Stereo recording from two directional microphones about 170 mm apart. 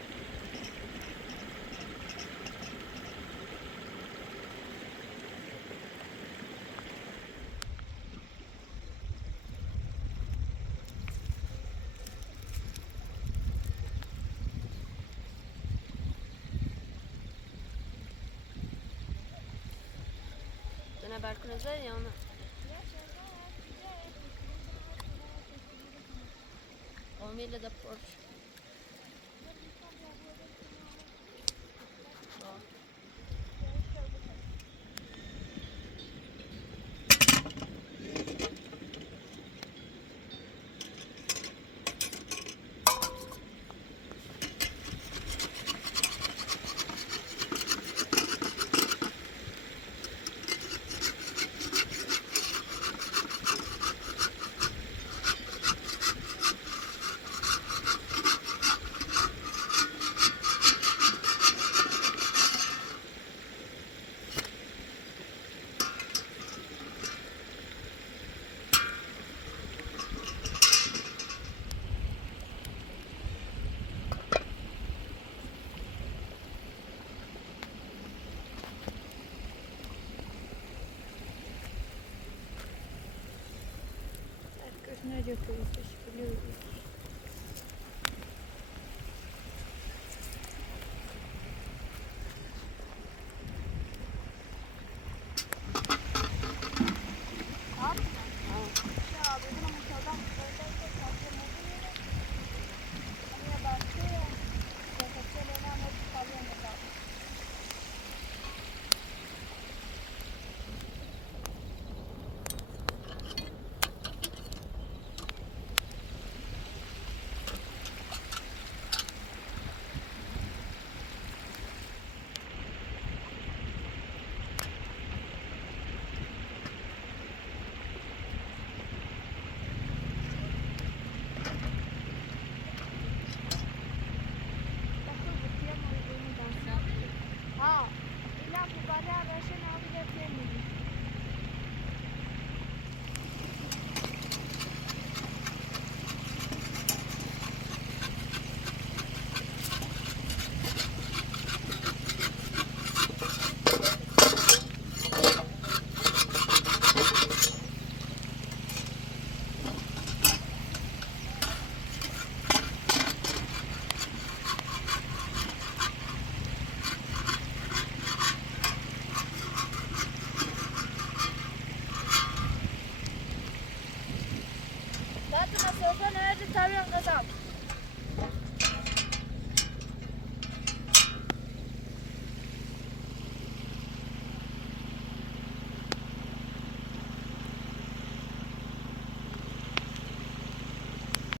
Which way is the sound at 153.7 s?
20° left (ahead or behind).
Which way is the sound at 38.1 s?
55° left (ahead or behind).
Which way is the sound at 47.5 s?
40° left (ahead or behind).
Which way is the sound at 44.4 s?
45° left (ahead or behind).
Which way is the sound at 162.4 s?
10° left (ahead or behind).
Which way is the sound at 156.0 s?
30° left (ahead or behind).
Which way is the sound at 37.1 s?
55° left (ahead or behind).